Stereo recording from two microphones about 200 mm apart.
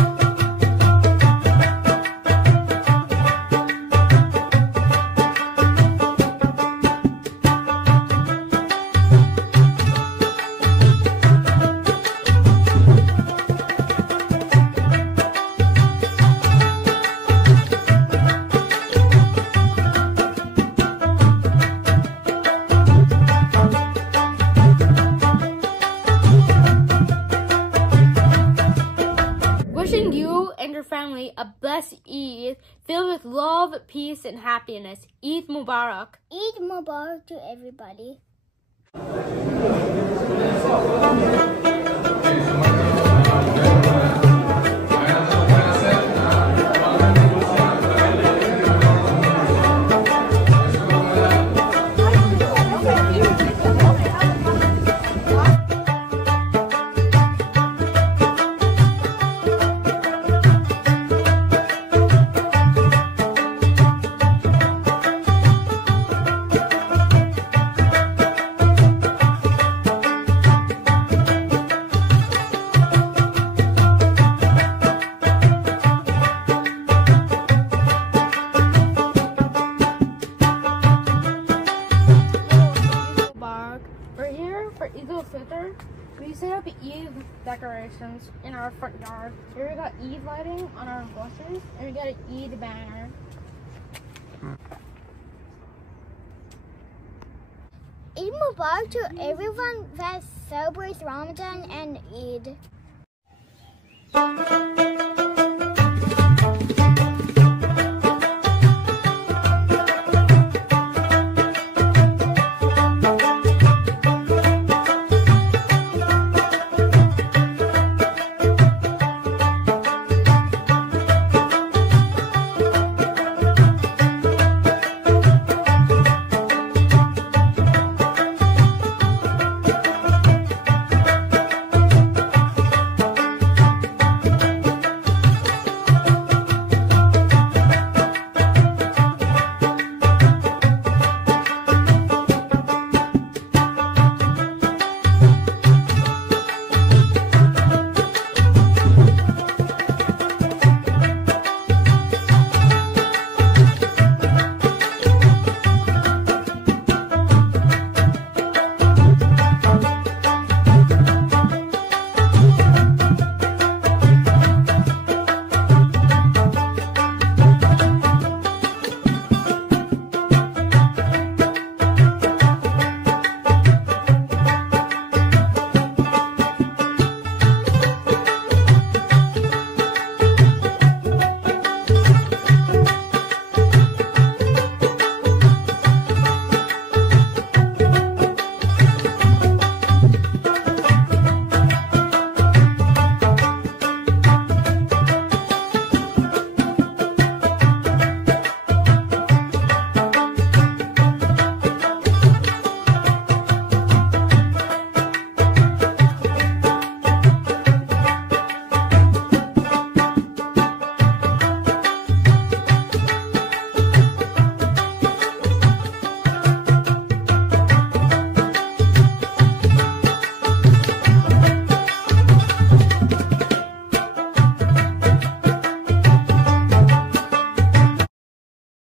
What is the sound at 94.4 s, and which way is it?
Creak, 10° right (ahead or behind).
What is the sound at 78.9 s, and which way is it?
Music, 50° right (ahead or behind).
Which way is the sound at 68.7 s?
50° right (ahead or behind).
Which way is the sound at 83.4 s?
10° right (ahead or behind).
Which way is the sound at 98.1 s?
5° right (ahead or behind).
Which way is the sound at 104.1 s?
45° right (ahead or behind).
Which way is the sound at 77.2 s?
50° right (ahead or behind).